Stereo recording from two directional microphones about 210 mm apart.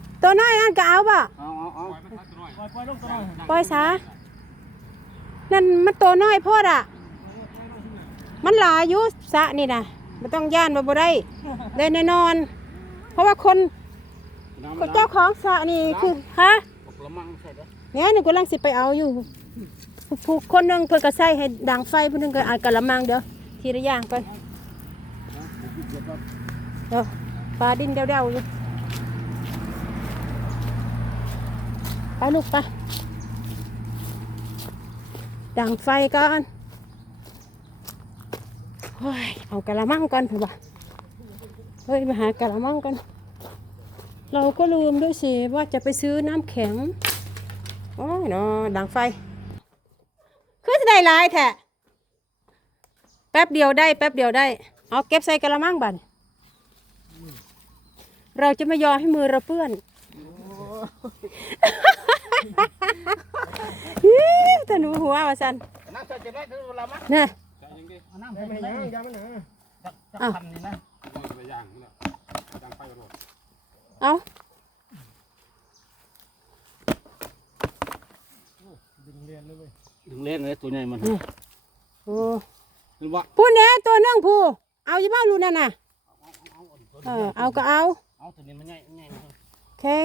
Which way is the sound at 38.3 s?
15° left (ahead or behind).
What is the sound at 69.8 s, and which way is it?
Speech, centre (ahead or behind).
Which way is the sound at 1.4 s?
10° left (ahead or behind).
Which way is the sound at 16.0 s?
10° left (ahead or behind).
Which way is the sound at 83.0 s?
25° right (ahead or behind).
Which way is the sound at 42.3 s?
15° left (ahead or behind).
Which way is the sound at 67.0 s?
15° right (ahead or behind).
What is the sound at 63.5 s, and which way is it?
A woman's voice, 15° right (ahead or behind).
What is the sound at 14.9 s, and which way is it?
Speech, 15° left (ahead or behind).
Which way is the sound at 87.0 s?
15° right (ahead or behind).